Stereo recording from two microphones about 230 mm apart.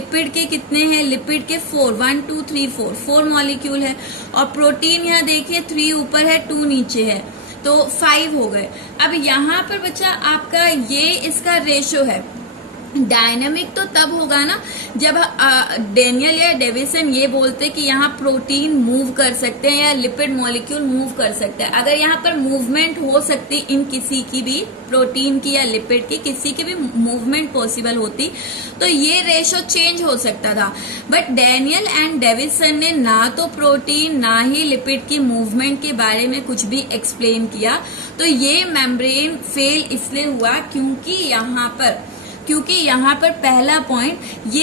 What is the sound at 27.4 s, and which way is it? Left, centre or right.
A woman's voice, left.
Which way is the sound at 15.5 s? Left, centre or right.
Left.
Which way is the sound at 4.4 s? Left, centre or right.
Left.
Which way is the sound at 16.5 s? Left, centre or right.
Left.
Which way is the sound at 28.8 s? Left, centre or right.
Left.